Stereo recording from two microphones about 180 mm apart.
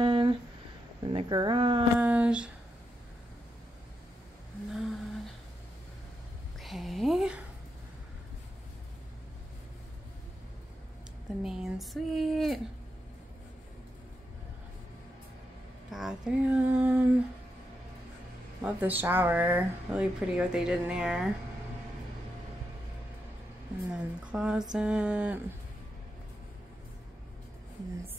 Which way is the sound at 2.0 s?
10° right (ahead or behind).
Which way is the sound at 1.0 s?
25° right (ahead or behind).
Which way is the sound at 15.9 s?
Centre (ahead or behind).